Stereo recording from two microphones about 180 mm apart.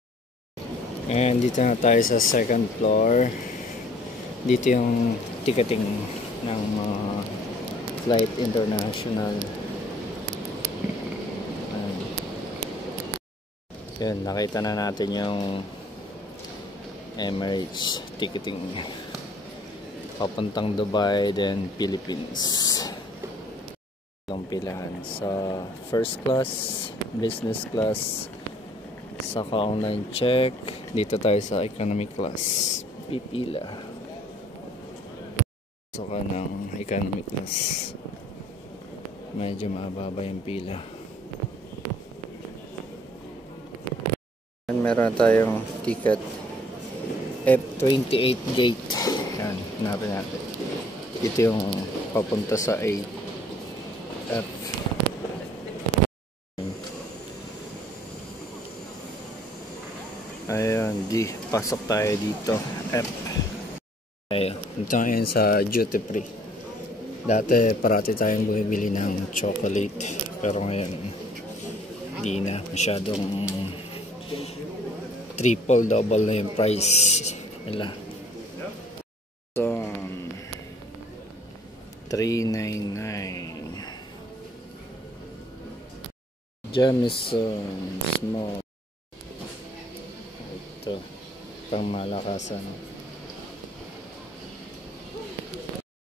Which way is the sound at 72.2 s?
40° left (ahead or behind).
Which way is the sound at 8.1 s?
20° left (ahead or behind).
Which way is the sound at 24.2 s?
25° left (ahead or behind).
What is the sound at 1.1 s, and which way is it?
Speech, 40° left (ahead or behind).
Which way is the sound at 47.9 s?
30° left (ahead or behind).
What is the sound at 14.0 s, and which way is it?
Speech, 20° left (ahead or behind).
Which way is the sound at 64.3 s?
35° left (ahead or behind).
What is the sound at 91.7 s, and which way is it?
Speech, 35° left (ahead or behind).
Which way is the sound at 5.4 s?
35° left (ahead or behind).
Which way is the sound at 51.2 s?
15° left (ahead or behind).